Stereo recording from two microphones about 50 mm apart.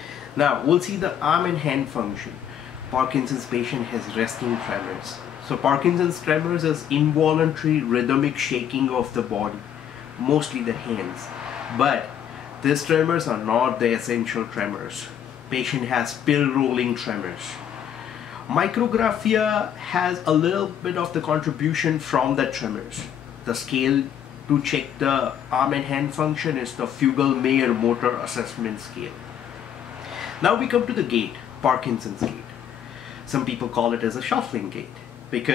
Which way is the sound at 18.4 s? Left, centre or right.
Centre.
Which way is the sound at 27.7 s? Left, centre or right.
Right.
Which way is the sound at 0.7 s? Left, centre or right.
Centre.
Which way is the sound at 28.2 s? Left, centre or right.
Centre.